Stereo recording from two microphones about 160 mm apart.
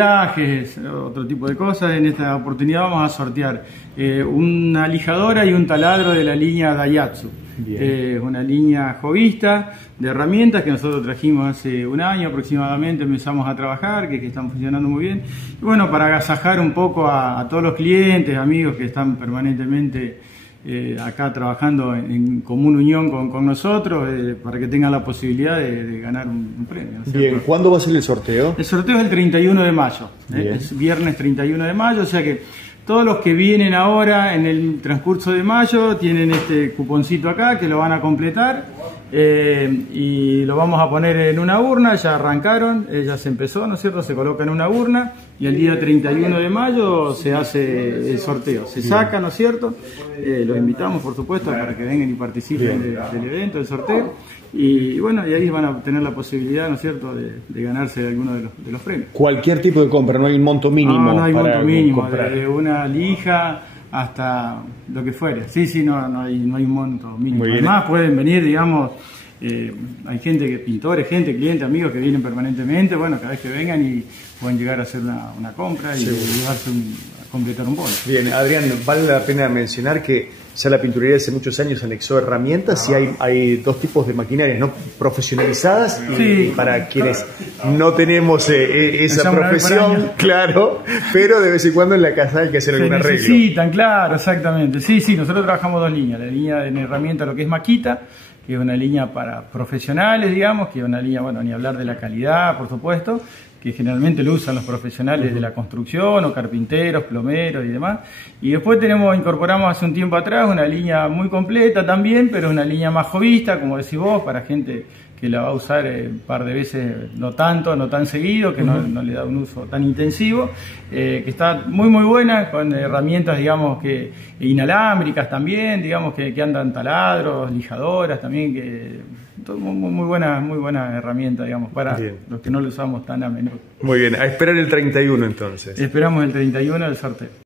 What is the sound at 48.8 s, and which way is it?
A man's voice, 20° right (ahead or behind).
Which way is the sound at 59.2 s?
35° right (ahead or behind).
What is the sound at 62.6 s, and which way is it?
A man's voice, 15° right (ahead or behind).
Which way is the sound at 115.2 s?
10° right (ahead or behind).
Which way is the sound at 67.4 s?
30° right (ahead or behind).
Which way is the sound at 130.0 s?
10° right (ahead or behind).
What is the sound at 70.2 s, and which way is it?
A man's voice, 15° right (ahead or behind).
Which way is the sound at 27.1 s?
30° right (ahead or behind).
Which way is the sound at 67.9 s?
15° right (ahead or behind).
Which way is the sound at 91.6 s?
20° right (ahead or behind).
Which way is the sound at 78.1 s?
30° right (ahead or behind).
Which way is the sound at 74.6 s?
20° right (ahead or behind).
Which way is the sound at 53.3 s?
15° right (ahead or behind).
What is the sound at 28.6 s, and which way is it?
Mantra, 5° right (ahead or behind).